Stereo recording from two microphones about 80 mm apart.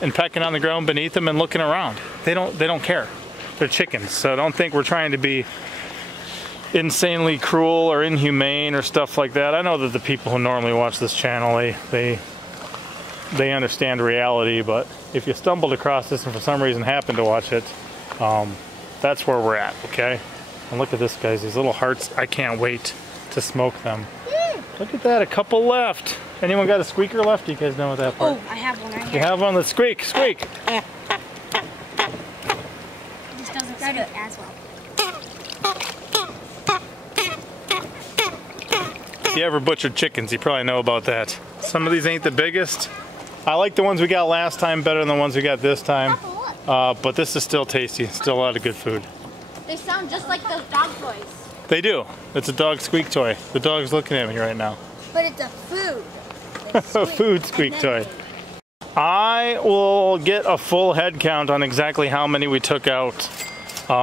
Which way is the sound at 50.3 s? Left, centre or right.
Left.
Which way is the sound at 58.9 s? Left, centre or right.
Centre.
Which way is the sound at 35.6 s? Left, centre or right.
Right.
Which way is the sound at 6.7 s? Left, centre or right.
Centre.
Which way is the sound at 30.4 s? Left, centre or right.
Centre.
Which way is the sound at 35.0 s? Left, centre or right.
Right.